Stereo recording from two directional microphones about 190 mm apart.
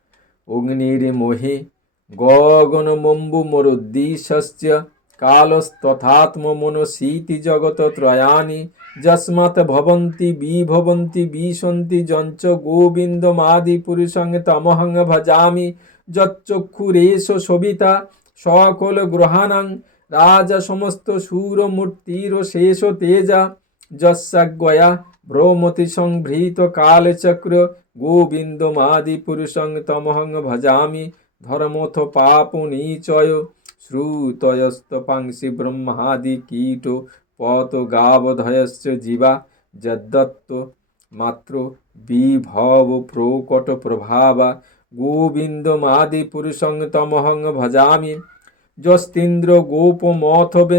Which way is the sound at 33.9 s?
45° left (ahead or behind).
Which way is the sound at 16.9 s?
45° left (ahead or behind).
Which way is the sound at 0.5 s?
45° left (ahead or behind).